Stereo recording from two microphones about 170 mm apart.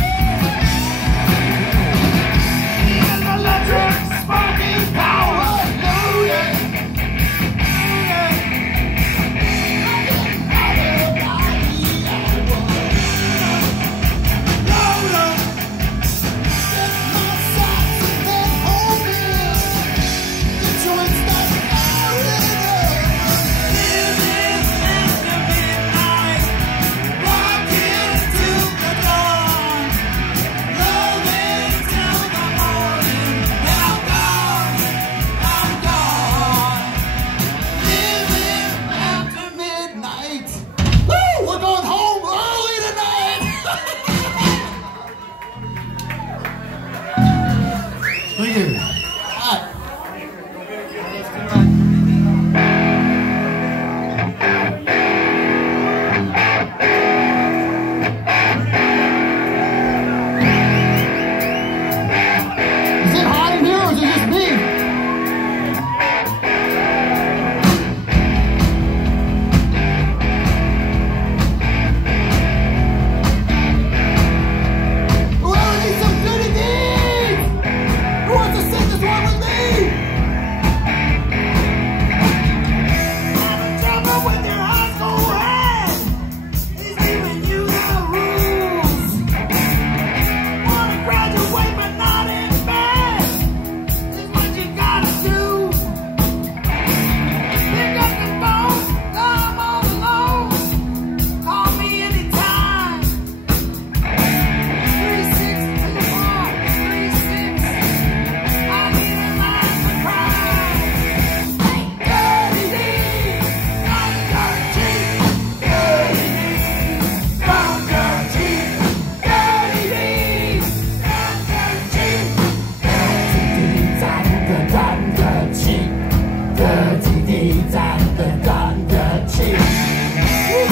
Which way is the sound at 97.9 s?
10° right (ahead or behind).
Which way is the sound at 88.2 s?
40° right (ahead or behind).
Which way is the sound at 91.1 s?
15° right (ahead or behind).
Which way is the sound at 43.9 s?
10° right (ahead or behind).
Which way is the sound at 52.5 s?
30° right (ahead or behind).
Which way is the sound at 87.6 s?
20° right (ahead or behind).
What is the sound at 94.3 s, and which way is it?
Music, 10° right (ahead or behind).